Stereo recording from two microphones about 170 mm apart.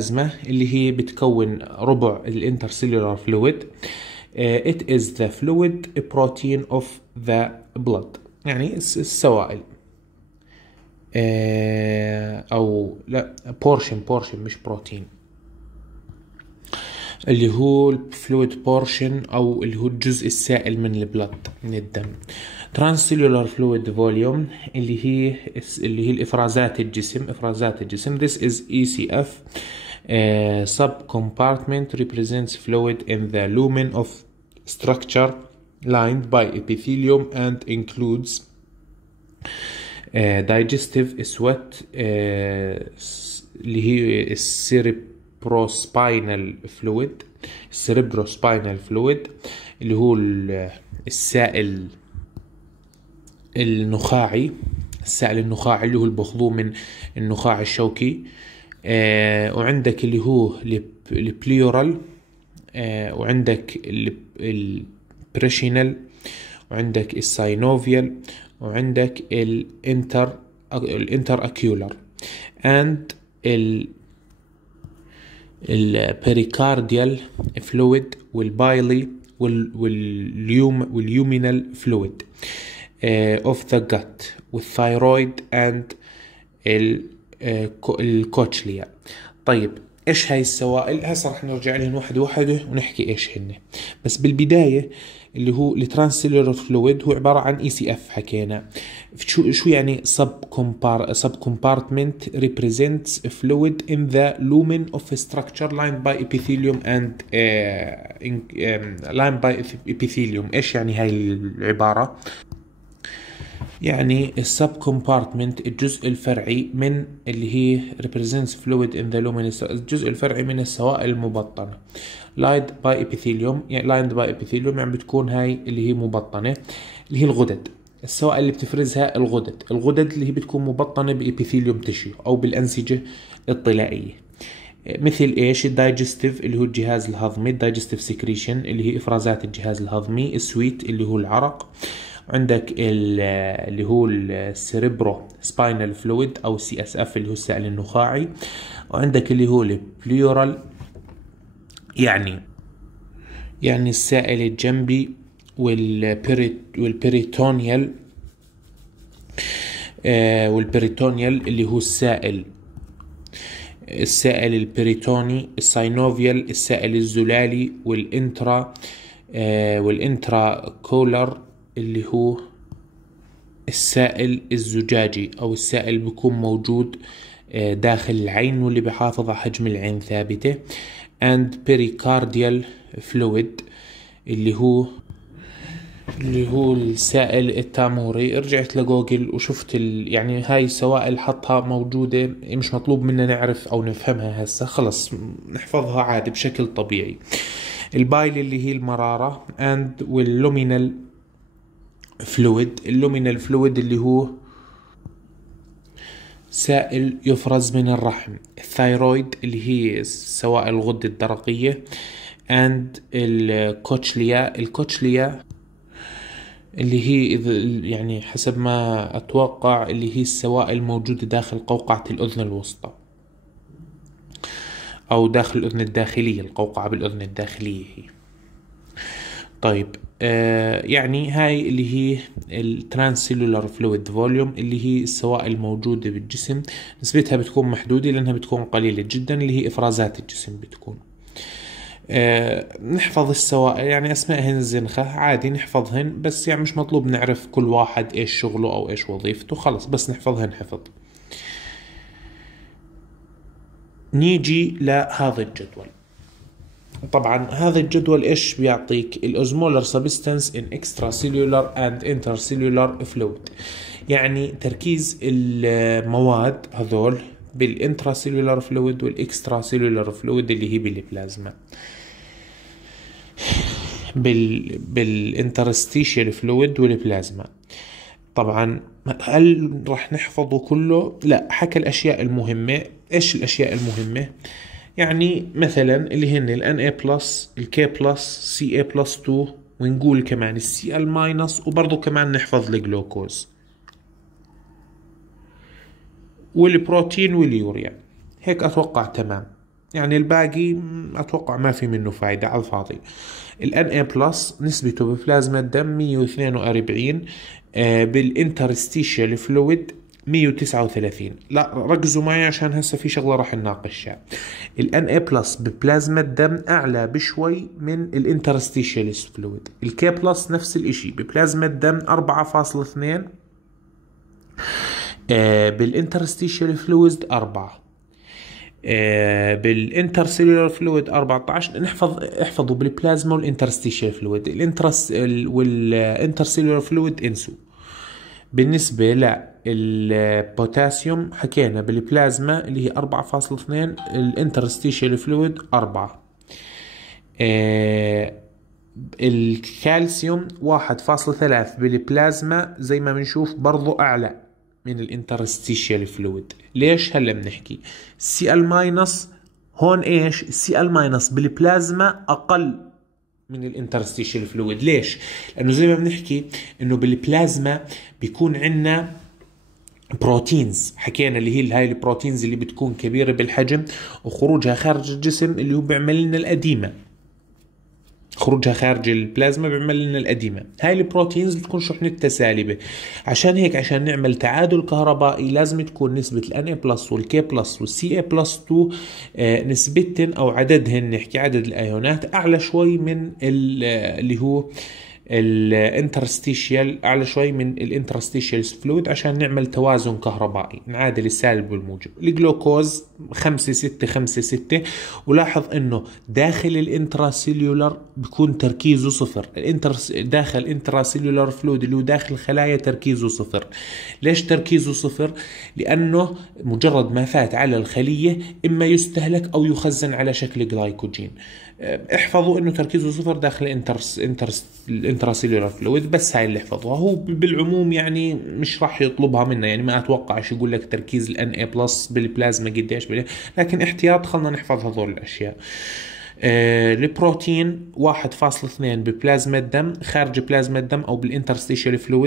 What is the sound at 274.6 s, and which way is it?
A man's voice, 40° right (ahead or behind).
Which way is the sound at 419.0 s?
30° right (ahead or behind).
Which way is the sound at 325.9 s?
45° right (ahead or behind).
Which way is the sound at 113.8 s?
40° right (ahead or behind).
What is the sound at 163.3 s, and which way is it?
Speech, 40° right (ahead or behind).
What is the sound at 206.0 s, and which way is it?
Speech, 40° right (ahead or behind).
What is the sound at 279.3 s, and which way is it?
Speech, 45° right (ahead or behind).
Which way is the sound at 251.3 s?
35° right (ahead or behind).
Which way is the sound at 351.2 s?
25° right (ahead or behind).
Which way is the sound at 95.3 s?
35° right (ahead or behind).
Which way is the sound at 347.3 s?
40° right (ahead or behind).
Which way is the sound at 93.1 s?
35° right (ahead or behind).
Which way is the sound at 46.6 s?
30° right (ahead or behind).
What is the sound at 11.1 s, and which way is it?
Speech, 65° right (ahead or behind).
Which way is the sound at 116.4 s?
40° right (ahead or behind).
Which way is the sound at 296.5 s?
45° right (ahead or behind).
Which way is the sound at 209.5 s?
45° right (ahead or behind).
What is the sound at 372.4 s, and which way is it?
A man's voice, 35° right (ahead or behind).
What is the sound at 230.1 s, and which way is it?
Speech, 50° right (ahead or behind).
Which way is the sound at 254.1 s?
40° right (ahead or behind).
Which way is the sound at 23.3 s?
40° right (ahead or behind).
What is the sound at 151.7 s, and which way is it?
Speech, 45° right (ahead or behind).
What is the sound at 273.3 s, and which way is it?
Gasp, 40° right (ahead or behind).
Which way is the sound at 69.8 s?
40° right (ahead or behind).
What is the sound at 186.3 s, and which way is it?
Speech, 40° right (ahead or behind).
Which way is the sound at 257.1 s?
50° right (ahead or behind).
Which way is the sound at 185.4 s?
30° right (ahead or behind).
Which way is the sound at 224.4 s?
35° right (ahead or behind).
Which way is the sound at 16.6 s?
40° right (ahead or behind).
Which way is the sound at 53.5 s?
35° right (ahead or behind).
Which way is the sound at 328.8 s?
40° right (ahead or behind).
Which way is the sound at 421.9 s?
45° right (ahead or behind).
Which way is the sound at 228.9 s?
60° right (ahead or behind).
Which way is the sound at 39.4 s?
40° right (ahead or behind).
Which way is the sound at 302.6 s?
45° right (ahead or behind).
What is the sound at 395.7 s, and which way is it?
Speech, 40° right (ahead or behind).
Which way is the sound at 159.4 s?
40° right (ahead or behind).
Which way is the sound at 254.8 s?
50° right (ahead or behind).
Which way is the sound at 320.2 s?
35° right (ahead or behind).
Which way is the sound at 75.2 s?
40° right (ahead or behind).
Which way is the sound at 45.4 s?
30° right (ahead or behind).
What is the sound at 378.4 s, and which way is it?
A man's voice, 35° right (ahead or behind).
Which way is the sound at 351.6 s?
40° right (ahead or behind).